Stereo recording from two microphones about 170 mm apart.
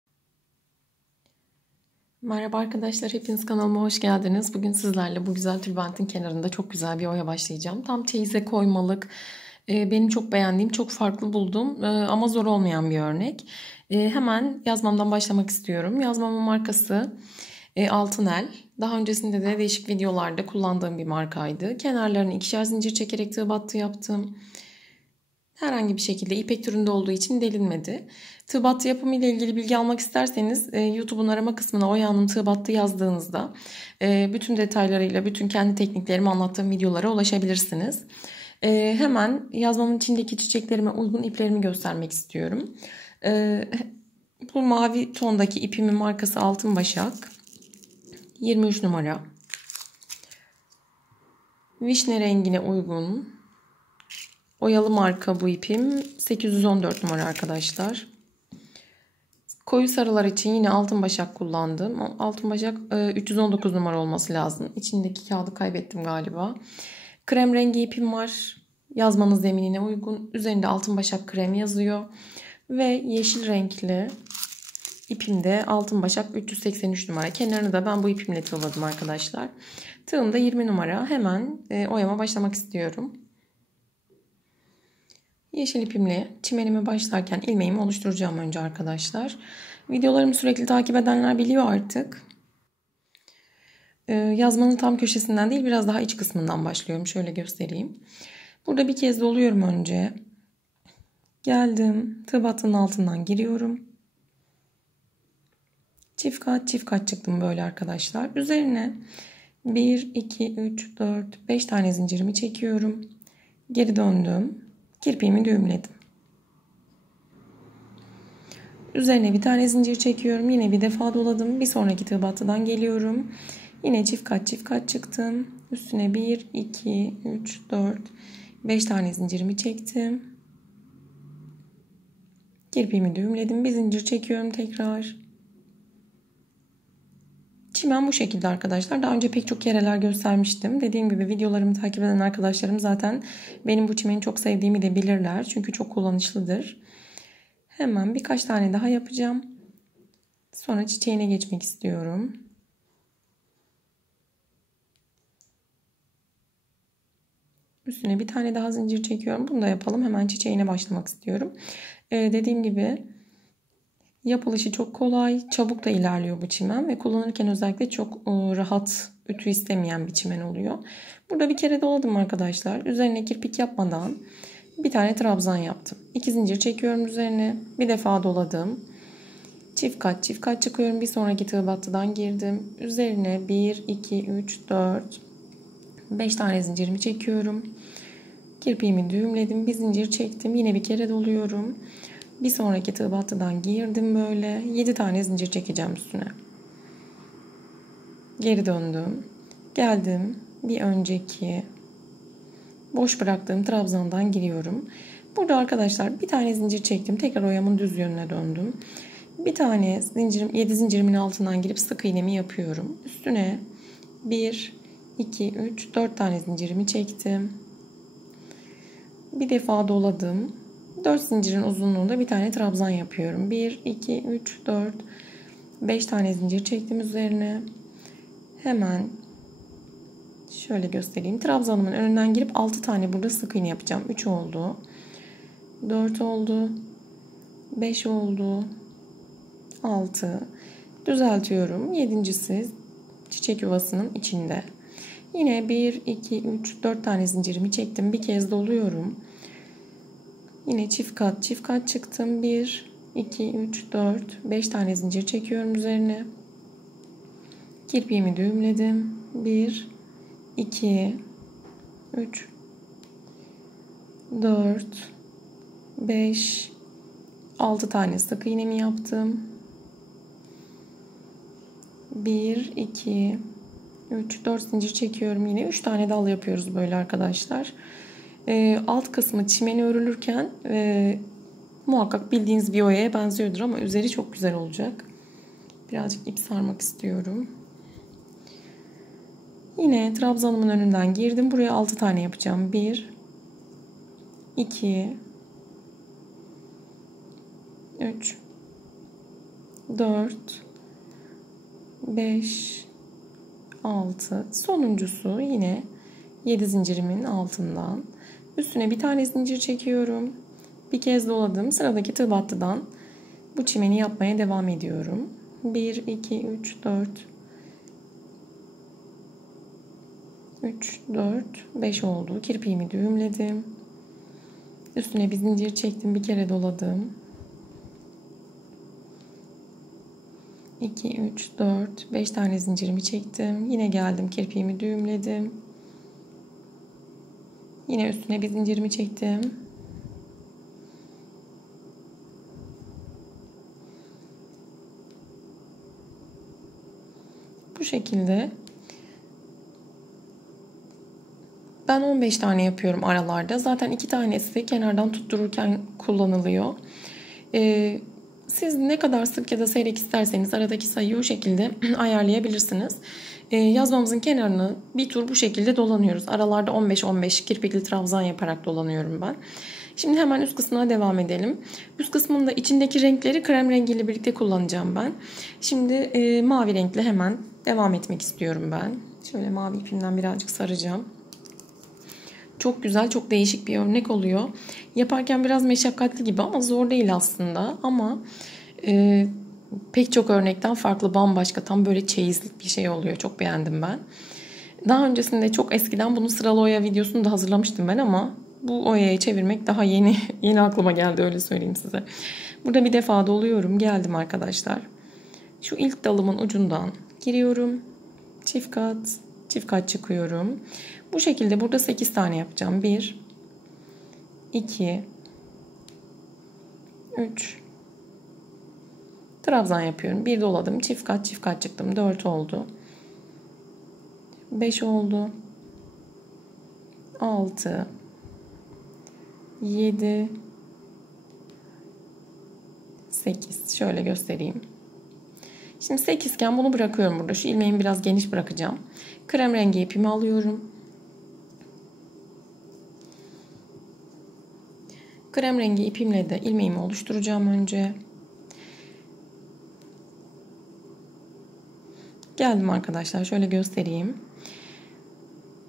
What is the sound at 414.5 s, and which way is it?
Speech, 10° right (ahead or behind).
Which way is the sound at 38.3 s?
20° left (ahead or behind).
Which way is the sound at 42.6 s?
15° left (ahead or behind).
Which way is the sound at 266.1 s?
10° right (ahead or behind).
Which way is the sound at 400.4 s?
15° left (ahead or behind).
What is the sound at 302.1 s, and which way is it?
A woman's voice, 10° right (ahead or behind).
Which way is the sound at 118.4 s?
10° right (ahead or behind).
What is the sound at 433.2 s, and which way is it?
A woman's voice, 10° right (ahead or behind).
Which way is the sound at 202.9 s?
10° right (ahead or behind).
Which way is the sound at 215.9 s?
5° right (ahead or behind).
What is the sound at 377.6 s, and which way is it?
Speech, 15° left (ahead or behind).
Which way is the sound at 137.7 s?
10° right (ahead or behind).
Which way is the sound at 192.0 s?
10° right (ahead or behind).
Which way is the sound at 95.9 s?
5° right (ahead or behind).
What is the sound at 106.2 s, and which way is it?
Speech, 10° right (ahead or behind).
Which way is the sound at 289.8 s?
10° right (ahead or behind).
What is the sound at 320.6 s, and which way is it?
A woman's voice, 10° right (ahead or behind).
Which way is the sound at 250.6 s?
10° right (ahead or behind).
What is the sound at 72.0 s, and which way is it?
A woman's voice, 5° right (ahead or behind).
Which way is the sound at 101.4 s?
10° right (ahead or behind).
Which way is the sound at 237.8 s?
10° right (ahead or behind).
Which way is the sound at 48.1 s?
5° right (ahead or behind).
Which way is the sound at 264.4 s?
10° right (ahead or behind).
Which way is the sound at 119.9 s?
15° right (ahead or behind).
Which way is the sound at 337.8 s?
5° right (ahead or behind).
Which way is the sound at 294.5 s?
10° right (ahead or behind).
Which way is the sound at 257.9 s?
10° right (ahead or behind).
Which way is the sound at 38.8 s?
5° left (ahead or behind).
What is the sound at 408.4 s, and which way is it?
Speech, 10° right (ahead or behind).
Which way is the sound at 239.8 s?
10° right (ahead or behind).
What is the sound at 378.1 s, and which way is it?
A woman's voice, centre (ahead or behind).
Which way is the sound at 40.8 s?
25° left (ahead or behind).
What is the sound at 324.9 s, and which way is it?
A woman's voice, 10° right (ahead or behind).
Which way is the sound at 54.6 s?
5° right (ahead or behind).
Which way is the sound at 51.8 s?
5° right (ahead or behind).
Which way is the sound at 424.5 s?
10° right (ahead or behind).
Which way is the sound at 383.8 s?
5° left (ahead or behind).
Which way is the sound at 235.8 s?
10° right (ahead or behind).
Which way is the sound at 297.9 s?
15° right (ahead or behind).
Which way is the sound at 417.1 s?
10° right (ahead or behind).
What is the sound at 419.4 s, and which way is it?
Speech, 10° right (ahead or behind).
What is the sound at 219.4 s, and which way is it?
A woman's voice, 10° right (ahead or behind).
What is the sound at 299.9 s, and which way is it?
A woman's voice, 10° right (ahead or behind).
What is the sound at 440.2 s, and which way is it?
Speech, 20° left (ahead or behind).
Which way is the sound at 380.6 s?
Centre (ahead or behind).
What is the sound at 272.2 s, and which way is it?
A woman's voice, 10° right (ahead or behind).